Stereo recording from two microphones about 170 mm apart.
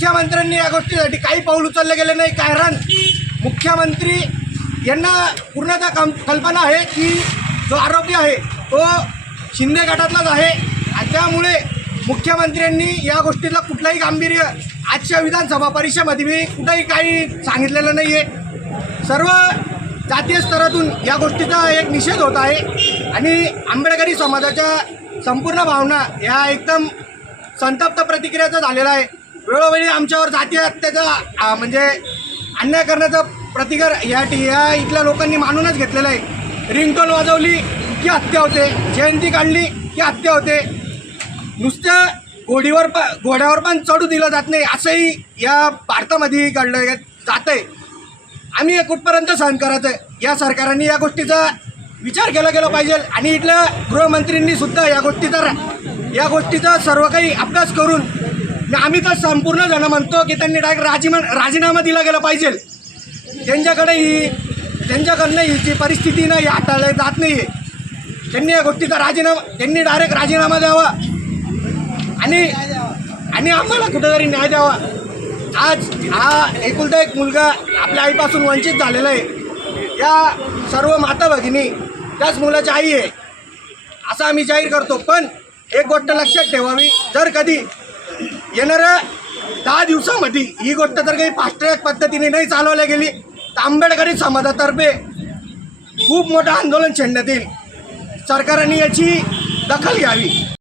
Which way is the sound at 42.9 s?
Centre (ahead or behind).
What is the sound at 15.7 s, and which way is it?
A man's voice, 25° left (ahead or behind).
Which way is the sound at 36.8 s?
5° left (ahead or behind).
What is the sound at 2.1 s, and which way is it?
A man's voice, 25° left (ahead or behind).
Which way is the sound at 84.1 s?
Centre (ahead or behind).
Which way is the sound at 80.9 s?
Centre (ahead or behind).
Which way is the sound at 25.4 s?
5° left (ahead or behind).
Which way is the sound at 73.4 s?
5° left (ahead or behind).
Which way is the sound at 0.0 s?
25° left (ahead or behind).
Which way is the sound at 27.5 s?
25° left (ahead or behind).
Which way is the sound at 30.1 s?
25° left (ahead or behind).